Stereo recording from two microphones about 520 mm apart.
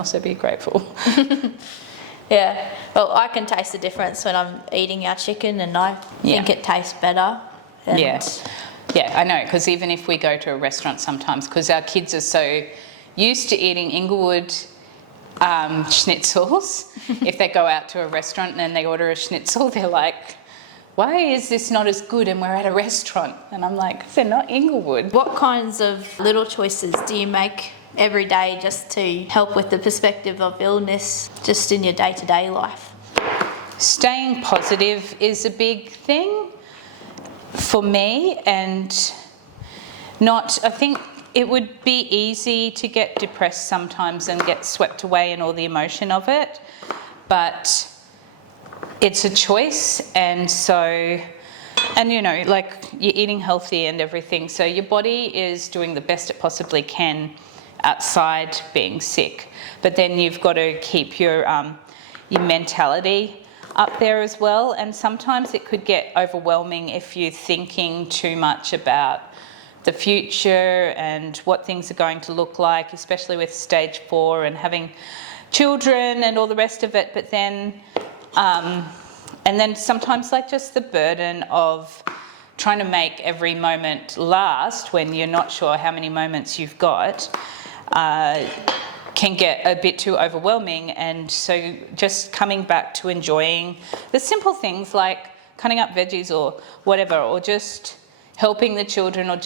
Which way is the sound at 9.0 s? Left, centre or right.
Right.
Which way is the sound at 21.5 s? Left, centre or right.
Right.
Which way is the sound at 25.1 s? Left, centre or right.
Left.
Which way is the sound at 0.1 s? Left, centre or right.
Right.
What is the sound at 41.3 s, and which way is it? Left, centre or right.
A woman's voice, right.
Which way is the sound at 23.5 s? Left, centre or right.
Right.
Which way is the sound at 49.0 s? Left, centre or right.
Right.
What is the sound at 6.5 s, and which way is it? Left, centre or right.
A woman's voice, left.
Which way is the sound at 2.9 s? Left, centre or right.
Left.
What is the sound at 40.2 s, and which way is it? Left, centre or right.
A woman's voice, right.